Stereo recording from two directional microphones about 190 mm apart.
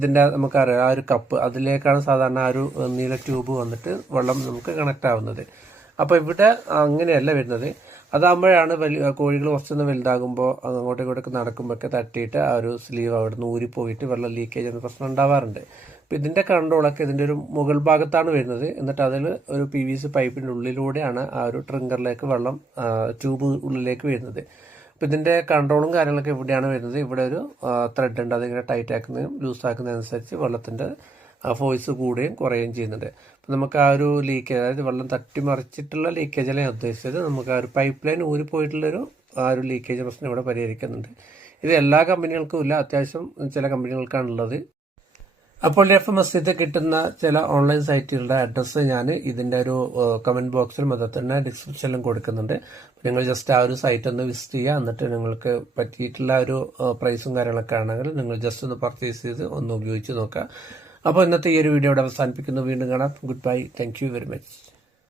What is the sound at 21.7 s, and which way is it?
A man's voice, 10° right (ahead or behind).